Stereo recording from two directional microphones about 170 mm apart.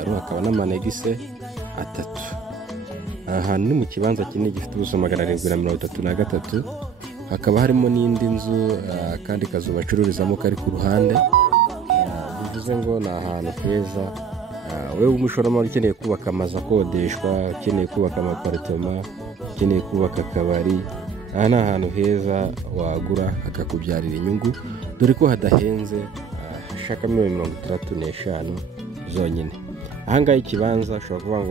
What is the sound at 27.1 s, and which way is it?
Speech, 20° right (ahead or behind).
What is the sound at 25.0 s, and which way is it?
Speech, 55° right (ahead or behind).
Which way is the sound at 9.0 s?
60° right (ahead or behind).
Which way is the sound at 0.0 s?
45° right (ahead or behind).